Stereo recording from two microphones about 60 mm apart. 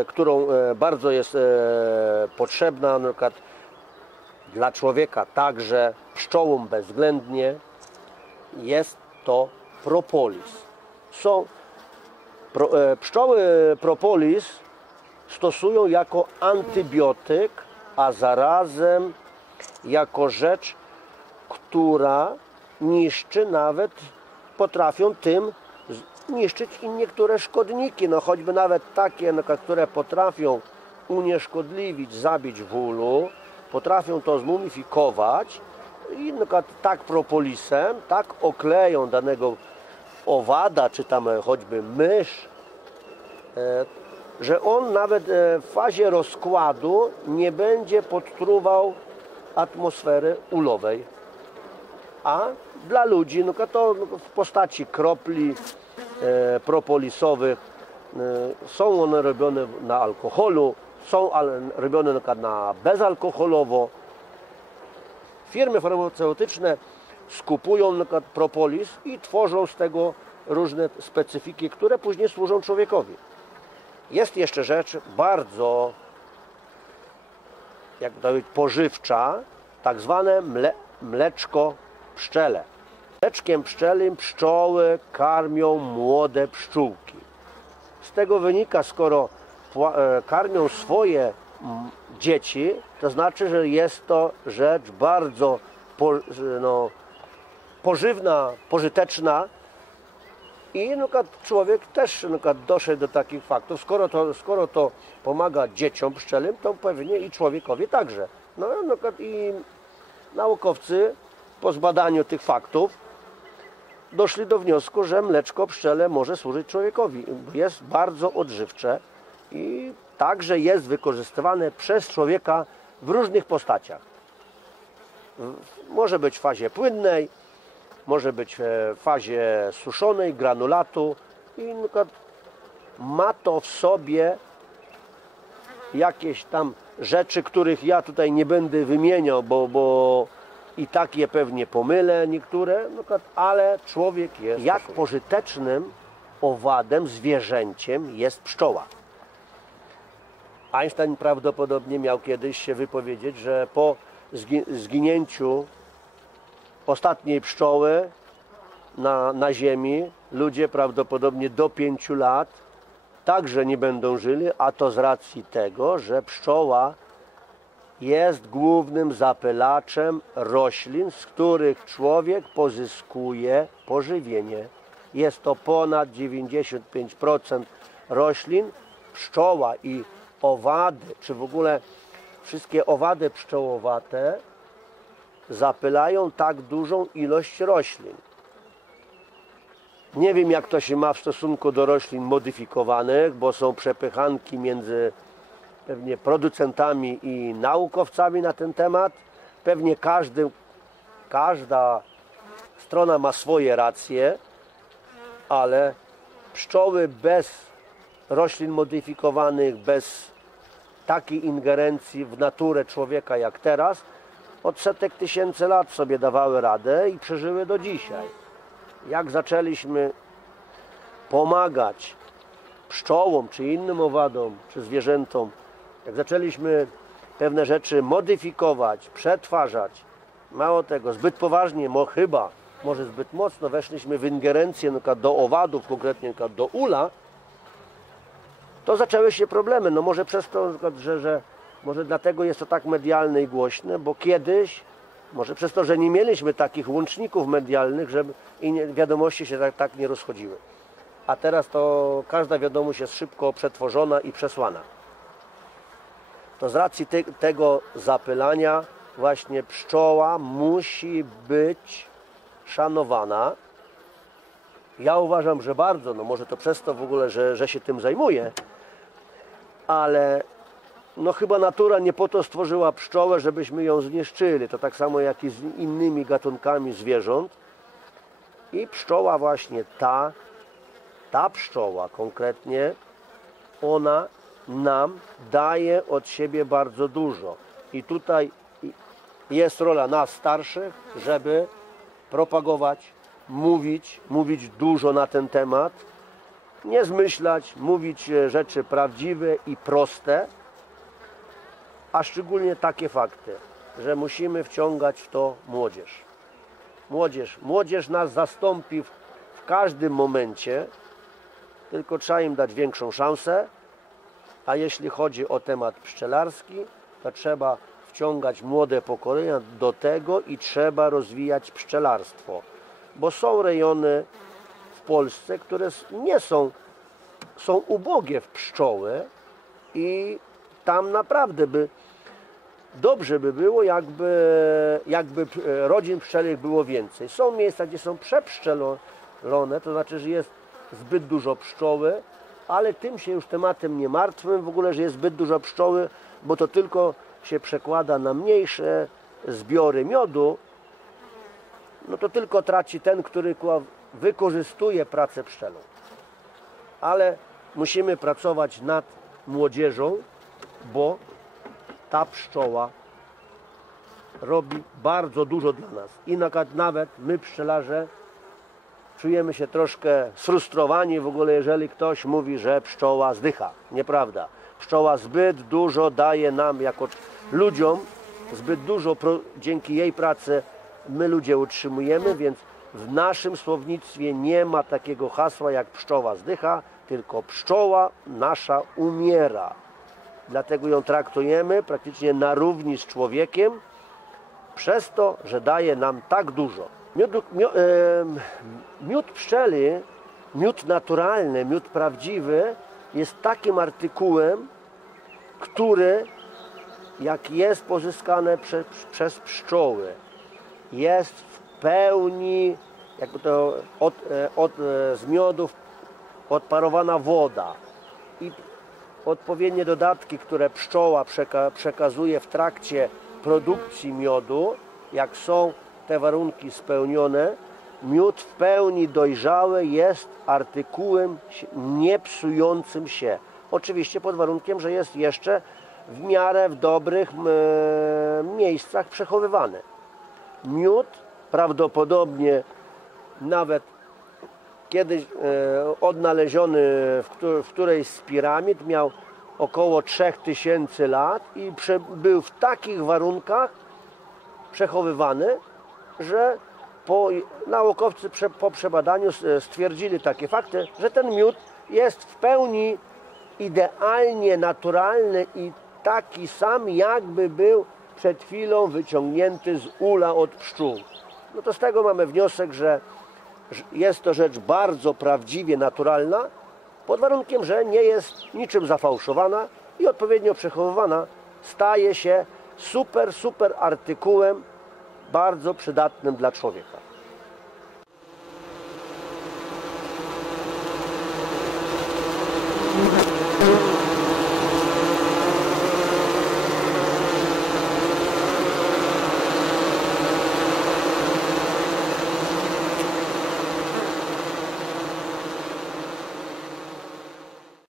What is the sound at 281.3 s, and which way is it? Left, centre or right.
Speech, right.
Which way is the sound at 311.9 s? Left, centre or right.
Right.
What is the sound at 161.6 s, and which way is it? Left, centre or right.
Speech, right.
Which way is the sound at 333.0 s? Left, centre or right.
Right.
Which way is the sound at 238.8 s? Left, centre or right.
Right.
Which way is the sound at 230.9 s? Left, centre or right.
Right.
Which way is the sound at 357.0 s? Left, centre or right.
Right.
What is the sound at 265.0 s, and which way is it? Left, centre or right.
A man's voice, right.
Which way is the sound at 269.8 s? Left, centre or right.
Right.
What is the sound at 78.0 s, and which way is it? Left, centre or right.
Speech, right.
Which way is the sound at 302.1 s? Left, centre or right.
Right.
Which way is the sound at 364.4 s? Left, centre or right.
Right.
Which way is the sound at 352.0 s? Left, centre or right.
Right.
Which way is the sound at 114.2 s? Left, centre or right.
Right.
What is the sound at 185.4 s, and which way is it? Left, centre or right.
Speech, right.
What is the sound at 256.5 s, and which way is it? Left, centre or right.
Speech, right.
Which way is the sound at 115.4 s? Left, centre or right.
Right.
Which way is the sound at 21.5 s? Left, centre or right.
Right.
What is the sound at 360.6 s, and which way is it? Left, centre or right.
Bee, right.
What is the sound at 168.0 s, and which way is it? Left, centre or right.
Speech, right.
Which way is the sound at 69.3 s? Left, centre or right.
Right.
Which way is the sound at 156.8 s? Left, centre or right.
Right.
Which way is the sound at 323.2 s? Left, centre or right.
Right.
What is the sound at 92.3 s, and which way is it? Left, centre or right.
Speech, right.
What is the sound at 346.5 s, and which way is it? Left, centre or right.
Speech, right.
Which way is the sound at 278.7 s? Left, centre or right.
Right.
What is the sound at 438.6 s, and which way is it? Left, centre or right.
Speech, right.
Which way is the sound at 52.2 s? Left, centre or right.
Right.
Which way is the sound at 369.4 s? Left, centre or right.
Right.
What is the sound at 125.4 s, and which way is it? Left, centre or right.
Speech, right.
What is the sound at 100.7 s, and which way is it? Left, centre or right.
Speech, right.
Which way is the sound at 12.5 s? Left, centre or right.
Right.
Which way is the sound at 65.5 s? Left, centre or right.
Right.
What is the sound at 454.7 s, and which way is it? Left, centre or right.
Speech, right.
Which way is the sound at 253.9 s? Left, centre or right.
Right.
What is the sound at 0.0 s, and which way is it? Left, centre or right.
Speech, right.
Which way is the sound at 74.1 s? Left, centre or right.
Right.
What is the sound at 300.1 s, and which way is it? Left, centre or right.
Speech, right.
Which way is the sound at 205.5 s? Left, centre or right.
Right.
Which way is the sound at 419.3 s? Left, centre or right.
Right.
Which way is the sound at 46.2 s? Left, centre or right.
Right.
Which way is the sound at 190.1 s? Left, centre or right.
Right.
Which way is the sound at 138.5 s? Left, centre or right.
Right.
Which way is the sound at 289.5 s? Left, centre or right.
Right.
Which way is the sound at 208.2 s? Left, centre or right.
Right.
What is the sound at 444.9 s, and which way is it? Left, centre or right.
Speech, right.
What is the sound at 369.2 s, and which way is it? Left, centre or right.
Speech, right.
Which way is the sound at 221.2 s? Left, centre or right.
Right.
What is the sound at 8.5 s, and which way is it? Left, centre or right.
Speech, right.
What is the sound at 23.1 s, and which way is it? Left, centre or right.
Speech, right.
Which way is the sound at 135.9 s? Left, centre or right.
Right.